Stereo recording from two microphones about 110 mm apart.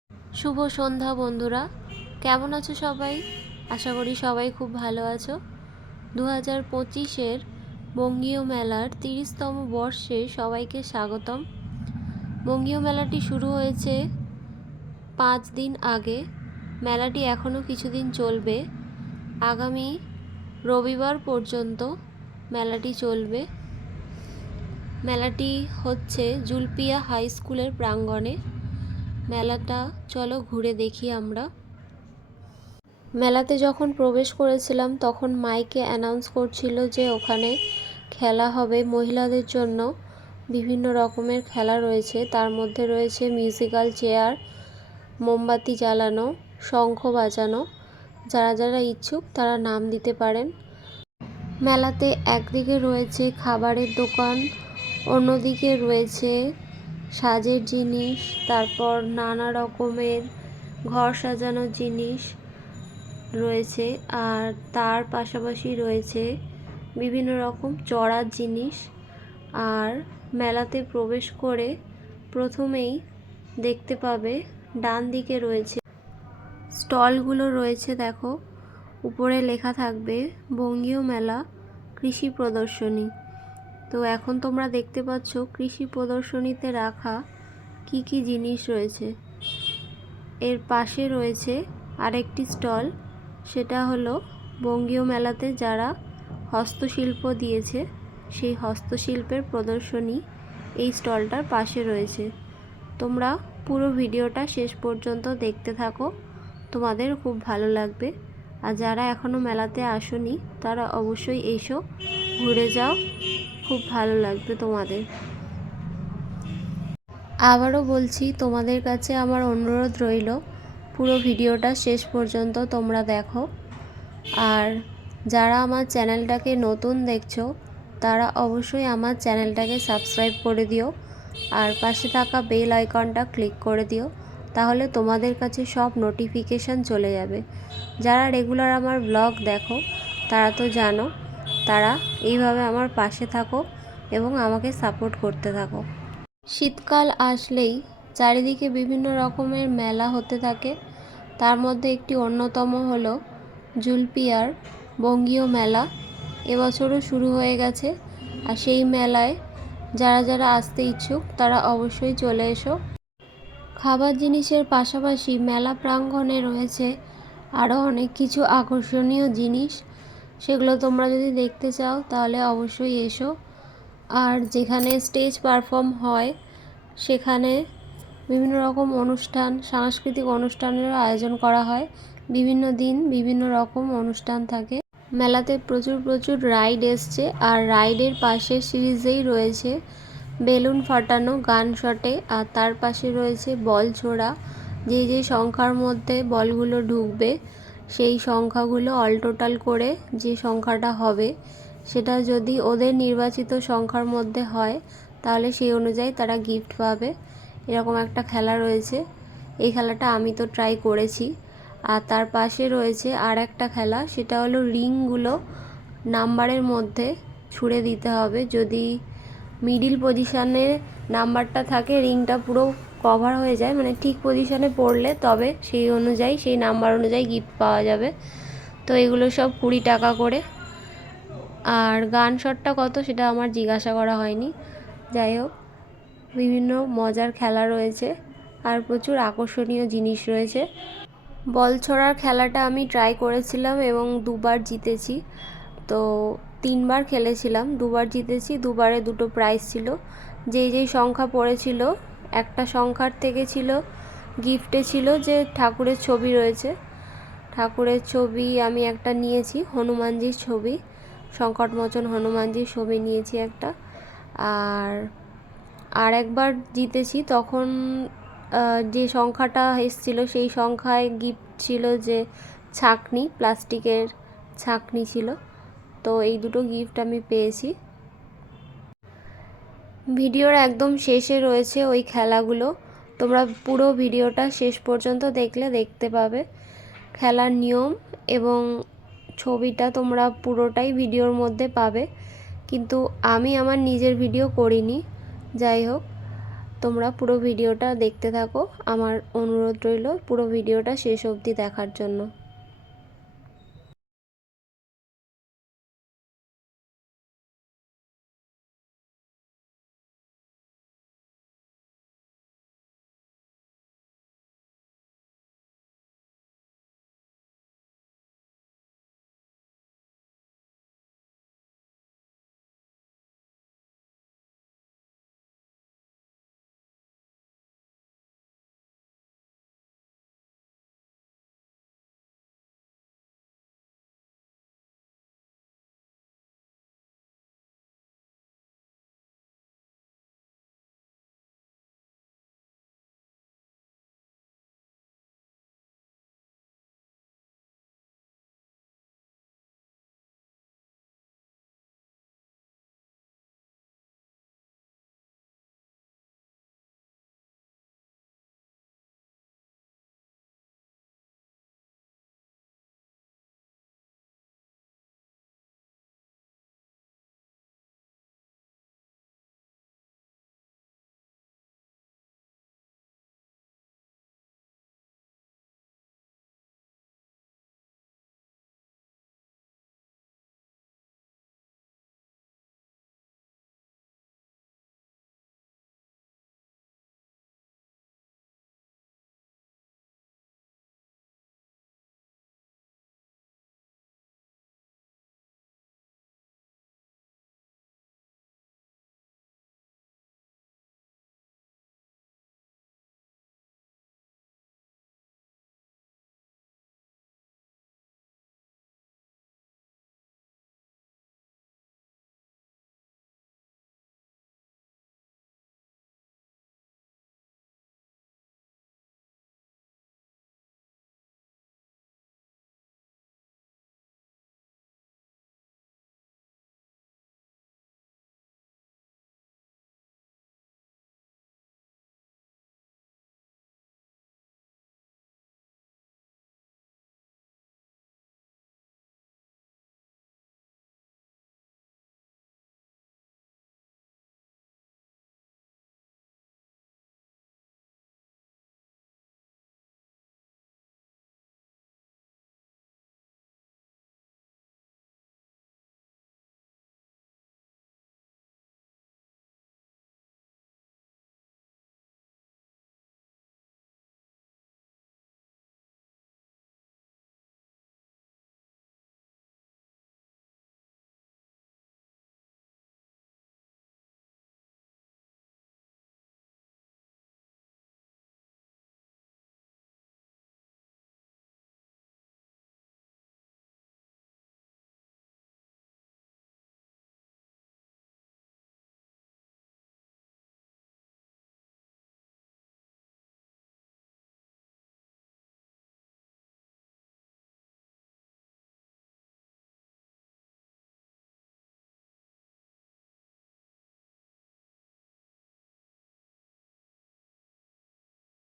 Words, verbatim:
শুভ সন্ধ্যা বন্ধুরা, কেমন আছো সবাই? আশা করি সবাই খুব ভালো আছো। দু হাজার পঁচিশের বঙ্গীয় মেলার তিরিশতম বর্ষে সবাইকে স্বাগতম। বঙ্গীয় মেলাটি শুরু হয়েছে পাঁচ দিন আগে। মেলাটি এখনও কিছুদিন চলবে, আগামী রবিবার পর্যন্ত মেলাটি চলবে। মেলাটি হচ্ছে জুলপিয়া হাই স্কুলের প্রাঙ্গণে। মেলাটা চলো ঘুরে দেখি আমরা। মেলাতে যখন প্রবেশ করেছিলাম তখন মাইকে অ্যানাউন্স করছিল যে ওখানে খেলা হবে, মহিলাদের জন্য বিভিন্ন রকমের খেলা রয়েছে। তার মধ্যে রয়েছে মিউজিক্যাল চেয়ার, মোমবাতি জ্বালানো, শঙ্খ বাজানো। যারা যারা ইচ্ছুক তারা নাম দিতে পারেন। মেলাতে একদিকে রয়েছে খাবারের দোকান, অন্যদিকে রয়েছে সাজের জিনিস, তারপর নানা রকমের ঘর সাজানোর জিনিস রয়েছে। আর তার পাশাপাশি রয়েছে বিভিন্ন রকম চড়ার জিনিস। আর মেলাতে প্রবেশ করে প্রথমেই দেখতে পাবে ডান দিকে রয়েছে স্টলগুলো রয়েছে। দেখো, উপরে লেখা থাকবে বঙ্গীয় মেলা কৃষি প্রদর্শনী। তো এখন তোমরা দেখতে পাচ্ছ কৃষি প্রদর্শনীতে রাখা কি কি জিনিস রয়েছে। এর পাশে রয়েছে আরেকটি স্টল, সেটা হলো বঙ্গীয় মেলাতে যারা হস্তশিল্প দিয়েছে সেই হস্তশিল্পের প্রদর্শনী এই স্টলটার পাশে রয়েছে। তোমরা পুরো ভিডিওটা শেষ পর্যন্ত দেখতে থাকো, তোমাদের খুব ভালো লাগবে। আর যারা এখনও মেলাতে আসোনি তারা অবশ্যই এসো, ঘুরে যাও, খুব ভালো লাগবে তোমাদের। আবারও বলছি, তোমাদের কাছে আমার অনুরোধ রইল পুরো ভিডিওটা শেষ পর্যন্ত তোমরা দেখো। আর যারা আমার চ্যানেলটাকে নতুন দেখছো তারা অবশ্যই আমার চ্যানেলটাকে সাবস্ক্রাইব করে দিও আর পাশে থাকা বেল আইকনটা ক্লিক করে দিও, তাহলে তোমাদের কাছে সব নোটিফিকেশান চলে যাবে। যারা রেগুলার আমার ব্লগ দেখো তারা তো জানো, তারা এইভাবে আমার পাশে থাকো এবং আমাকে সাপোর্ট করতে থাকো। শীতকাল আসলেই চারিদিকে বিভিন্ন রকমের মেলা হতে থাকে। তার মধ্যে একটি অন্যতম হলো জুলপিয়ার বঙ্গীয় মেলা। এবছরও শুরু হয়ে গেছে। আর সেই মেলায় যারা যারা আসতে ইচ্ছুক তারা অবশ্যই চলে এসো। খাবার জিনিসের পাশাপাশি মেলা প্রাঙ্গণে রয়েছে আরও অনেক কিছু আকর্ষণীয় জিনিস। সেগুলো তোমরা যদি দেখতে চাও তাহলে অবশ্যই এসো। আর যেখানে স্টেজ পারফর্ম হয় সেখানে বিভিন্ন রকম অনুষ্ঠান, সাংস্কৃতিক অনুষ্ঠানেরও আয়োজন করা হয়। বিভিন্ন দিন বিভিন্ন রকম অনুষ্ঠান থাকে। মেলাতে প্রচুর প্রচুর রাইড এসছে। আর রাইডের পাশে সিরিজেই রয়েছে বেলুন ফাটানো, গান শটে। আর তার পাশে রয়েছে বল ছোড়া। যে যে সংখ্যার মধ্যে বলগুলো ঢুকবে সেই সংখ্যাগুলো অল টোটাল করে যে সংখ্যাটা হবে সেটা যদি ওদের নির্বাচিত সংখ্যার মধ্যে হয় তাহলে সেই অনুযায়ী তারা গিফট পাবে। এরকম একটা খেলা রয়েছে। এই খেলাটা আমি তো ট্রাই করেছি। আর তার পাশে রয়েছে আর একটা খেলা, সেটা হলো রিংগুলো নাম্বারের মধ্যে ছুঁড়ে দিতে হবে। যদি মিডিল পজিশানে নাম্বারটা থাকে, রিংটা পুরো কভার হয়ে যায়, মানে ঠিক পজিশানে পড়লে তবে সেই অনুযায়ী সেই নাম্বার অনুযায়ী গিফট পাওয়া যাবে। তো এগুলো সব কুড়ি টাকা করে। আর গান শটটা কত সেটা আমার জিজ্ঞাসা করা হয়নি। যাই হোক, বিভিন্ন মজার খেলা রয়েছে আর প্রচুর আকর্ষণীয় জিনিস রয়েছে। বল ছোড়ার খেলাটা আমি ট্রাই করেছিলাম এবং দুবার জিতেছি। তো তিনবার খেলেছিলাম, দুবার জিতেছি, দুবারে দুটো প্রাইজ ছিল। যেই যেই সংখ্যা পড়েছিল, একটা সংখ্যার থেকে ছিল গিফটে ছিল যে ঠাকুরের ছবি রয়েছে। ঠাকুরের ছবি আমি একটা নিয়েছি, হনুমানজির ছবি, সংকটমোচন হনুমানজির ছবি নিয়েছি একটা। আর আর একবার জিতেছি তখন যে সংখ্যাটা এসেছিলো সেই সংখ্যায় গিফট ছিল যে ছাঁকনি, প্লাস্টিকের ছাঁকনি ছিল। তো এই দুটো গিফট আমি পেয়েছি। ভিডিওর একদম শেষে রয়েছে ওই খেলাগুলো, তোমরা পুরো ভিডিওটা শেষ পর্যন্ত দেখলে দেখতে পাবে খেলার নিয়ম এবং ছবিটা তোমরা পুরোটাই ভিডিওর মধ্যে পাবে। কিন্তু আমি আমার নিজের ভিডিও করিনি, যাই হোক তোমরা পুরো ভিডিওটা দেখতে থাকো, আমার অনুরোধ রইল পুরো ভিডিওটা শেষ অবধি দেখার জন্য।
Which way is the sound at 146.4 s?
40° right (ahead or behind).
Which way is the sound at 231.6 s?
10° right (ahead or behind).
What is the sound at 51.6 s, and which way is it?
A woman's voice, 35° right (ahead or behind).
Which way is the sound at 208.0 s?
30° right (ahead or behind).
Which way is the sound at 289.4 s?
25° right (ahead or behind).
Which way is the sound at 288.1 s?
30° right (ahead or behind).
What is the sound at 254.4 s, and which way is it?
Speech, 25° right (ahead or behind).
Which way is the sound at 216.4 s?
25° right (ahead or behind).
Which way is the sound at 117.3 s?
40° right (ahead or behind).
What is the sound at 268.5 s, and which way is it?
Speech, 25° right (ahead or behind).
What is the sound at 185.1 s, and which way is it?
A woman's voice, 35° right (ahead or behind).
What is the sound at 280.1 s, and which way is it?
A woman's voice, 30° right (ahead or behind).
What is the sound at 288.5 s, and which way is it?
Speech, 15° right (ahead or behind).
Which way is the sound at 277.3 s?
25° right (ahead or behind).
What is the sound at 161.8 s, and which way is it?
A woman's voice, 35° right (ahead or behind).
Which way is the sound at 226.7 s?
5° right (ahead or behind).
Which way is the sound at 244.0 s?
15° right (ahead or behind).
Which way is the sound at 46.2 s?
30° right (ahead or behind).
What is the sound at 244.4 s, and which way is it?
A woman's voice, 25° right (ahead or behind).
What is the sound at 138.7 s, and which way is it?
A woman's voice, 25° right (ahead or behind).